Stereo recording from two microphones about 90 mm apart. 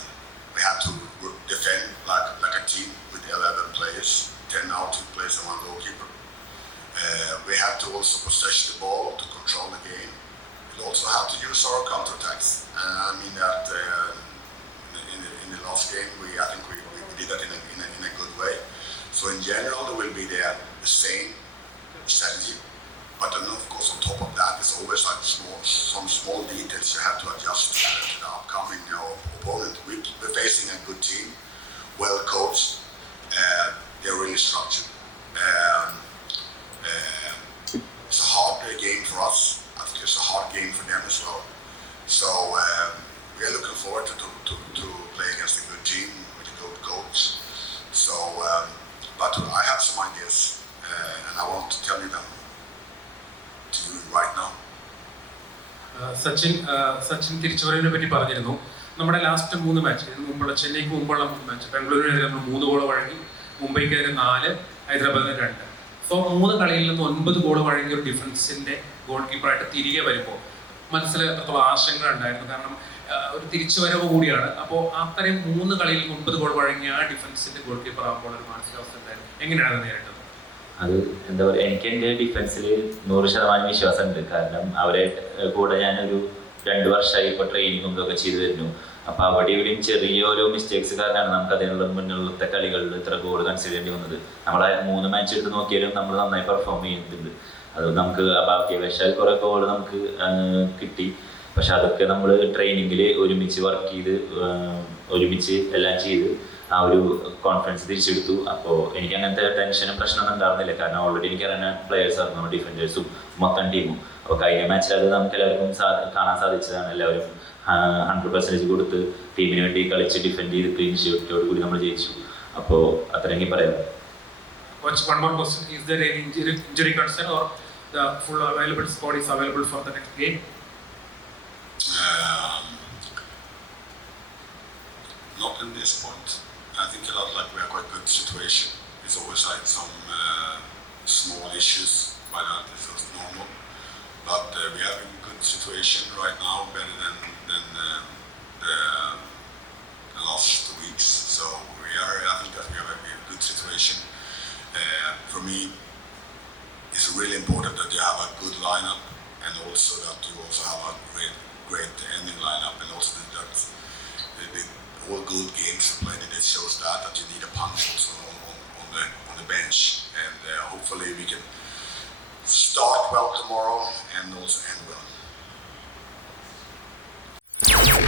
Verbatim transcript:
We have to defend like like a team with eleven players, ten outside players and one goalkeeper. Uh, we have to also possess the ball to control the game. We also have to use our counterattacks. And I mean that uh, in, the, in the last game, we I think we, we did that in a, in, a, in a good way. So in general, there will be the, the same strategy. But then of course on top of that, there's always like small, some small details you have to adjust to the upcoming you know, opponent. We're facing a good team, well coached, uh, they're really structured. Um, uh, it's a hard game for us. I think it's a hard game for them as well. So um, we are looking forward to, to, to play against a good team with a good coach. So, um, but I have some ideas uh, and I want to tell you them to you right now. Sachin Sachin തിരിച്ചുവരവിനെ പറ്റി പറഞ്ഞിരുന്നു. നമ്മുടെ last മൂന്ന് match, ഇതിന് മുമ്പുള്ള ചെന്നൈക്ക് മുമ്പുള്ള മൂന്ന് match, ബാംഗ്ലൂരിനെതിരെ നമ്മൾ മൂന്ന് ഗോൾ വഴങ്ങി, മുംബൈക്കെതിരെ നാല്, ഹൈദരാബാദിന് രണ്ട്. സോ മൂന്ന് കളിയിൽ നിന്ന് ഒൻപത് ഗോൾ വഴങ്ങിയ ഒരു ഡിഫൻസിന്റെ ഗോൾ കീപ്പറായിട്ട് തിരികെ വരുമ്പോൾ മനസ്സിൽ അത്രത്തോളം ആശങ്ക ഉണ്ടായിരുന്നു. കാരണം ഒരു തിരിച്ചുവരവ് കൂടിയാണ്. അപ്പോൾ അത്രയും മൂന്ന് കളിയിൽ ഒൻപത് ഗോൾ വഴങ്ങിയ ആ ഡിഫൻസിന്റെ ഗോൾ കീപ്പർ ആകുമ്പോൾ ഒരു മാനസികാവസ്ഥ ഉണ്ടായിരുന്നു. എങ്ങനെയാണ് അത് നേരിട്ടത്? അത് എന്താ പറയുക, എനിക്ക് എൻ്റെ ഡിഫൻസിൽ നൂറ് ശതമാനം വിശ്വാസമുണ്ട്. കാരണം അവരെ കൂടെ ഞാനൊരു രണ്ട് വർഷമായി ഇപ്പോൾ ട്രെയിനിങ്ങും ഇതൊക്കെ ചെയ്തു വരുന്നു. അപ്പോൾ അവിടെ ഇവിടെയും ചെറിയ ഓരോ മിസ്റ്റേക്സ് കാരണമാണ് നമുക്ക് അതിനുള്ള മുന്നിലത്തെ കളികളിൽ ഇത്ര ഗോൾ കൺസിഡർ ചെയ്യേണ്ടി വന്നത്. നമ്മളെ മൂന്ന് മാച്ച് എടുത്ത് നോക്കിയാലും നമ്മൾ നന്നായി പെർഫോം ചെയ്യുന്നുണ്ട്. അത് നമുക്ക് ഭാഗ്യവശാൽ കുറേ ഗോൾ നമുക്ക് കിട്ടി. പക്ഷെ അതൊക്കെ നമ്മൾ ട്രെയിനിങ്ങിൽ ഒരുമിച്ച് വർക്ക് ചെയ്ത് ഒരുമിച്ച് എല്ലാം ചെയ്ത് ആ ഒരു കോൺഫിഡൻസ് തിരിച്ചെടുത്തു. അപ്പോൾ എനിക്ക് അങ്ങനത്തെ ടെൻഷനും പ്രശ്നമൊന്നും ഉണ്ടായിരുന്നില്ല. കാരണം ഓൾറെഡി എനിക്കറിയുന്ന പ്ലെയേഴ്സായിരുന്നു നമ്മുടെ ഡിഫൻഡേഴ്സും മൊത്തം ടീമും. അപ്പോൾ കഴിഞ്ഞ മാച്ചിൽ അത് നമുക്ക് എല്ലാവർക്കും കാണാൻ സാധിച്ചതാണ്. എല്ലാവരും ഹൺഡ്രഡ് പെർസെൻറ്റേജ് കൊടുത്ത് ടീമിന് വേണ്ടി കളിച്ച് ഡിഫെൻഡ് ചെയ്ത് ക്ലീൻ ഷീറ്റോട് കൂടി നമ്മൾ ജയിച്ചു. അപ്പോൾ അത്രയെങ്കിൽ പറയാം. Not in this point. I think a lot like we have quite good situation. It's always like some uh, small issues, but that is just normal. But uh, we have a good situation right now, better than than um, the, the last weeks. So we are. I think that we have a, a good situation. Uh, for me, it's really important that you have a good lineup, and also that you also have a great, great ending lineup, and also that the, the all good games played, and it shows that that you need a punch also on, on, on the on the bench, and uh, hopefully we can start well tomorrow and also end well.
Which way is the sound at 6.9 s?
15° right (ahead or behind).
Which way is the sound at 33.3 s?
15° right (ahead or behind).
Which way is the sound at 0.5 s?
15° right (ahead or behind).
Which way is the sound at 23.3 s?
15° right (ahead or behind).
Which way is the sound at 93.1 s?
10° right (ahead or behind).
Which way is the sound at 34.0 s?
15° right (ahead or behind).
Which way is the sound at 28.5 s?
15° right (ahead or behind).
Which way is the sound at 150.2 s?
15° right (ahead or behind).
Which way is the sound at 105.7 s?
5° right (ahead or behind).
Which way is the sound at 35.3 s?
15° right (ahead or behind).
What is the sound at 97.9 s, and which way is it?
Speech, 5° right (ahead or behind).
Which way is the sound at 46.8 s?
15° right (ahead or behind).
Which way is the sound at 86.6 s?
10° right (ahead or behind).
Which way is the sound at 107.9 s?
15° right (ahead or behind).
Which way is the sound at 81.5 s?
10° right (ahead or behind).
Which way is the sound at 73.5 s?
15° right (ahead or behind).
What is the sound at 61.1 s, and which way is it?
A man's voice, 10° right (ahead or behind).